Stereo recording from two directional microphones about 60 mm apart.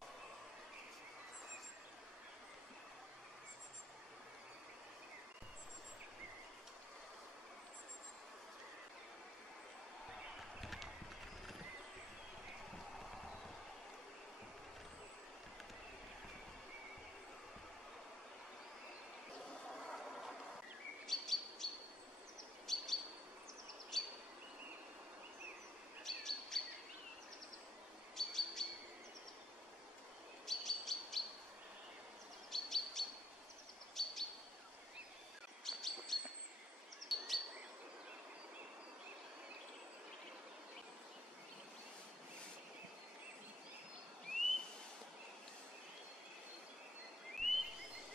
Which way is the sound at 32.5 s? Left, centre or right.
Centre.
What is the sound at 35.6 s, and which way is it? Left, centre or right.
Chirp, centre.